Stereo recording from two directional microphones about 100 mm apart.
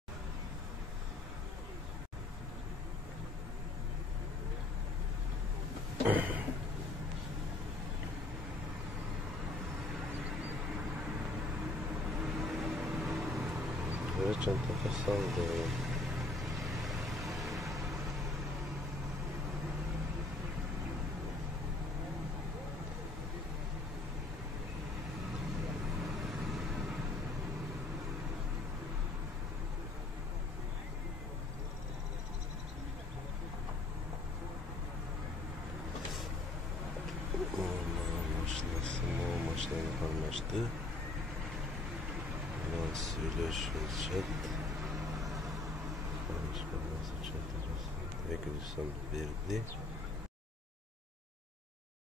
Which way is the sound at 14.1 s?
5° right (ahead or behind).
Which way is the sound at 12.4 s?
5° right (ahead or behind).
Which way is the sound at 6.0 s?
15° right (ahead or behind).